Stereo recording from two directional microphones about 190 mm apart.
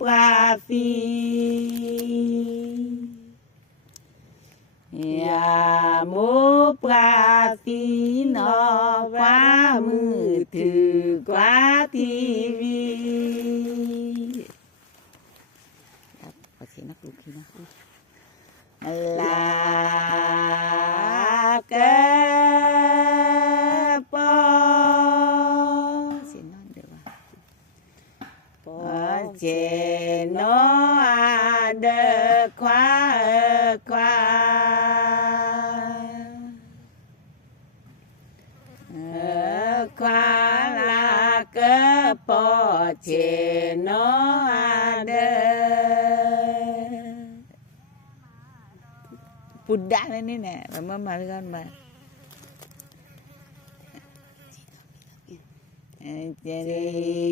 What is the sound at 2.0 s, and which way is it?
Mantra, 35° left (ahead or behind).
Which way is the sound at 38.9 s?
50° left (ahead or behind).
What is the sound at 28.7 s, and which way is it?
Mantra, 45° left (ahead or behind).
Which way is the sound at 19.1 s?
35° left (ahead or behind).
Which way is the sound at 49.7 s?
45° left (ahead or behind).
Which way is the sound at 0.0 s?
40° left (ahead or behind).